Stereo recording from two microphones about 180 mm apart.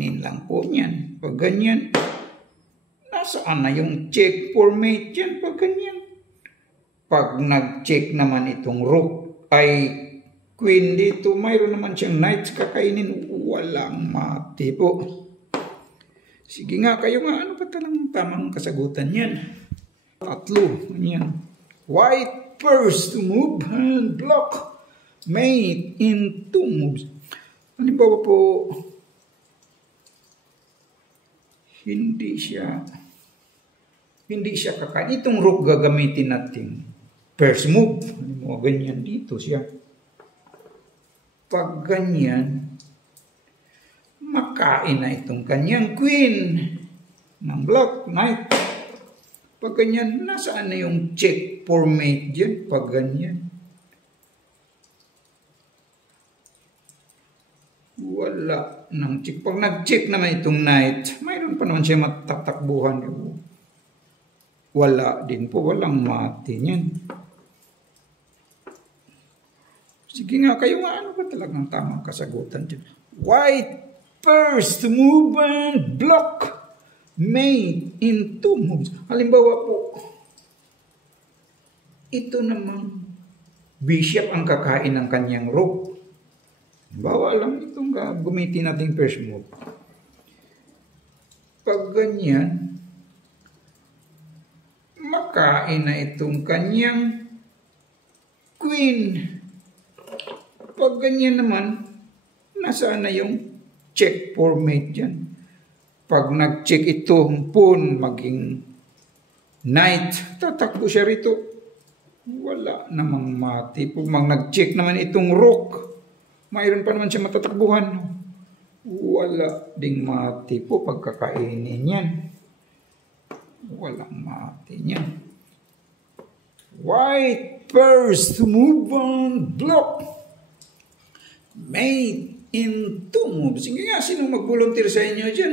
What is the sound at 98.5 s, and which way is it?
A woman's voice, 50° right (ahead or behind).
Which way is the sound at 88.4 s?
45° right (ahead or behind).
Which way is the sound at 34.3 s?
55° right (ahead or behind).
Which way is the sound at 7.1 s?
45° right (ahead or behind).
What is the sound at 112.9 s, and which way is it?
A man's voice, 55° right (ahead or behind).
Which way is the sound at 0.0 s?
45° right (ahead or behind).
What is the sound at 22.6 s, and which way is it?
A man's voice, 55° right (ahead or behind).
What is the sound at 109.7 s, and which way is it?
A man's voice, 55° right (ahead or behind).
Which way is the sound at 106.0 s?
55° right (ahead or behind).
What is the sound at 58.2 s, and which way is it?
Speech, 55° right (ahead or behind).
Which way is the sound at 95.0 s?
55° right (ahead or behind).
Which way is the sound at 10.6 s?
40° right (ahead or behind).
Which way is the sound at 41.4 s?
55° right (ahead or behind).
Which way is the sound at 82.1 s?
55° right (ahead or behind).